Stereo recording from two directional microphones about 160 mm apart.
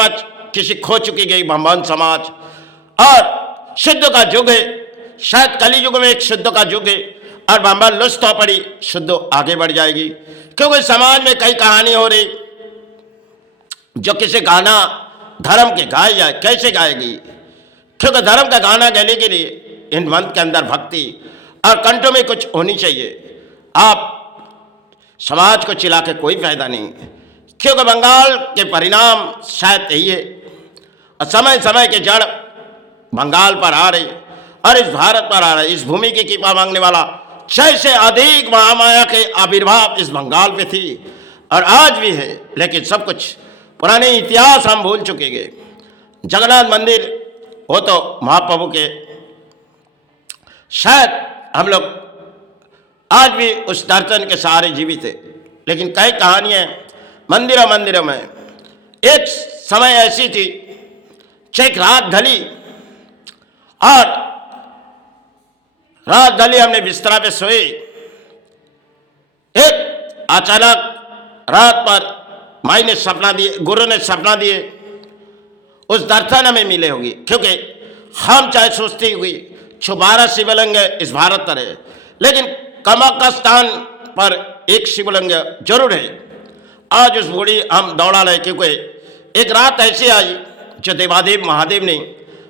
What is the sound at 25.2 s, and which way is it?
A man's voice, 15° right (ahead or behind).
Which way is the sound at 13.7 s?
15° right (ahead or behind).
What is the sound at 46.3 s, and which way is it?
A man's voice, 15° right (ahead or behind).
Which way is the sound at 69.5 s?
15° right (ahead or behind).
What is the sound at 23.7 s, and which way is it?
A man's voice, 15° right (ahead or behind).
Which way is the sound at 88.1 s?
15° right (ahead or behind).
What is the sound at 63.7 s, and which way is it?
Sigh, 15° right (ahead or behind).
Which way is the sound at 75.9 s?
15° right (ahead or behind).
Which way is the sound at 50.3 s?
15° right (ahead or behind).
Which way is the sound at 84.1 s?
15° right (ahead or behind).